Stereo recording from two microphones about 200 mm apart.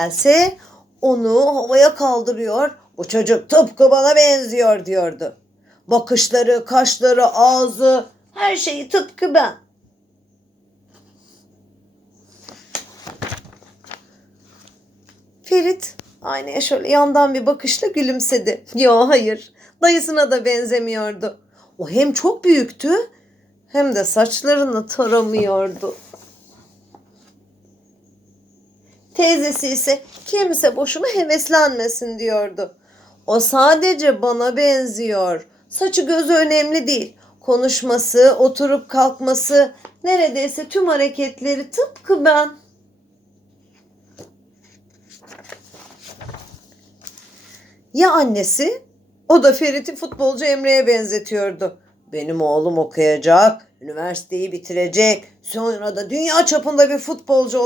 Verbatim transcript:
gelse onu havaya kaldırıyor. Bu çocuk tıpkı bana benziyor diyordu. Bakışları, kaşları, ağzı, her şeyi tıpkı ben. Ferit aynaya şöyle yandan bir bakışla gülümsedi. Yo hayır, dayısına da benzemiyordu. O hem çok büyüktü hem de saçlarını taramıyordu. Teyzesi ise kimse boşuna heveslenmesin diyordu. O sadece bana benziyor. Saçı gözü önemli değil. Konuşması, oturup kalkması, neredeyse tüm hareketleri tıpkı ben. Ya annesi? O da Ferit'i futbolcu Emre'ye benzetiyordu. Benim oğlum okuyacak, üniversiteyi bitirecek, sonra da dünya çapında bir futbolcu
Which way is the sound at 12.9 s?
20° left (ahead or behind).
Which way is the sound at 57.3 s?
20° left (ahead or behind).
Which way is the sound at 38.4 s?
Centre (ahead or behind).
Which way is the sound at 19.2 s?
5° left (ahead or behind).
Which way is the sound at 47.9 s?
5° left (ahead or behind).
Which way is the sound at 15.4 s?
5° left (ahead or behind).